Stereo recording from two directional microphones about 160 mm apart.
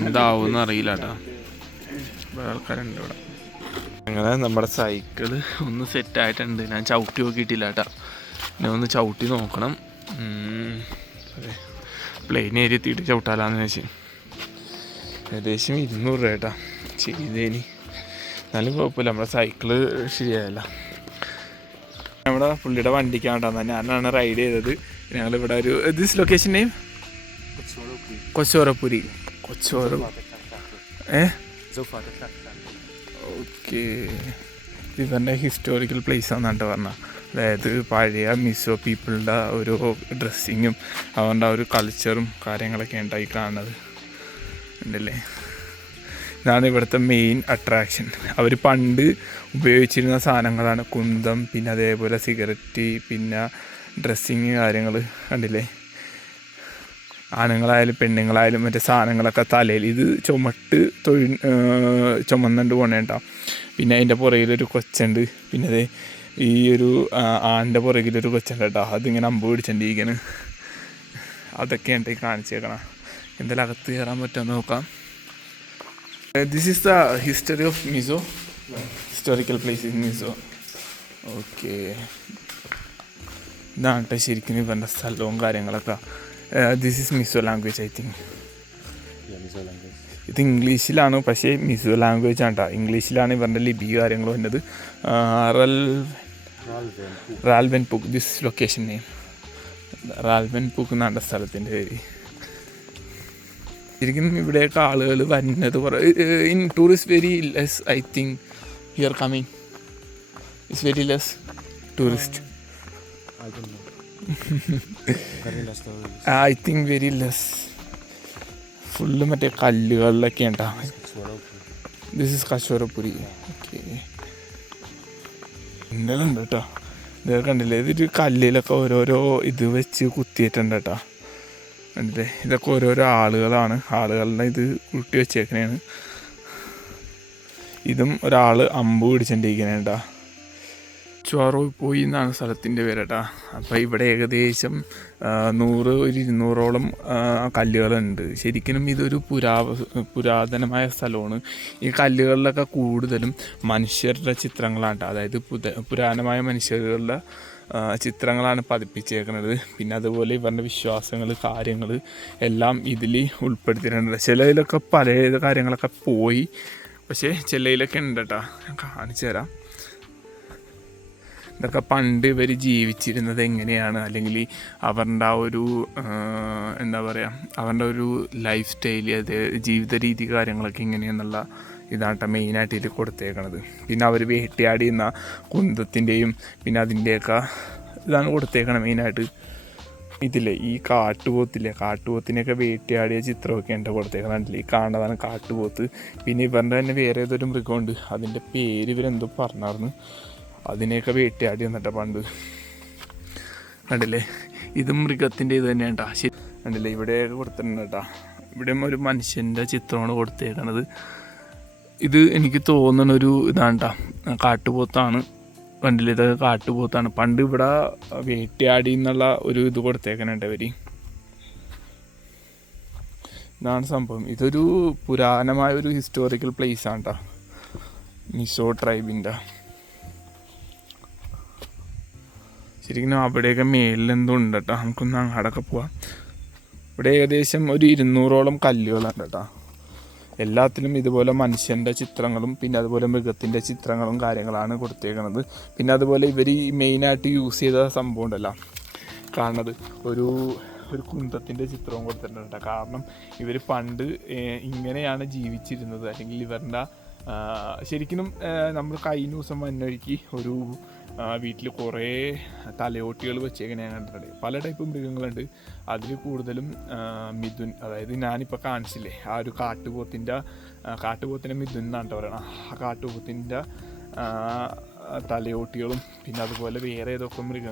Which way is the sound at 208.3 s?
15° right (ahead or behind).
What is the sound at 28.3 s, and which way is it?
Speech, 10° right (ahead or behind).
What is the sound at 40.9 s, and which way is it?
Speech, centre (ahead or behind).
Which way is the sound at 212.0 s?
25° right (ahead or behind).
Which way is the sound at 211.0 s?
15° right (ahead or behind).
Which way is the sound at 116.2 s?
20° right (ahead or behind).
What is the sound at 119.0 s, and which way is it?
Speech, 25° right (ahead or behind).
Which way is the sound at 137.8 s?
15° right (ahead or behind).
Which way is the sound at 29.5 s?
25° right (ahead or behind).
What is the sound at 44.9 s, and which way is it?
Speech, 20° right (ahead or behind).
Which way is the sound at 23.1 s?
5° right (ahead or behind).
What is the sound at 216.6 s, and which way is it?
Speech, centre (ahead or behind).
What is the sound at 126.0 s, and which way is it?
Speech, 30° right (ahead or behind).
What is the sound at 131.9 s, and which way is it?
Speech, 20° right (ahead or behind).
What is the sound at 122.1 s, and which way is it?
Speech, 25° right (ahead or behind).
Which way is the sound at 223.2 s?
25° right (ahead or behind).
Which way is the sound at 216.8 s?
10° right (ahead or behind).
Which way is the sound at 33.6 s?
20° right (ahead or behind).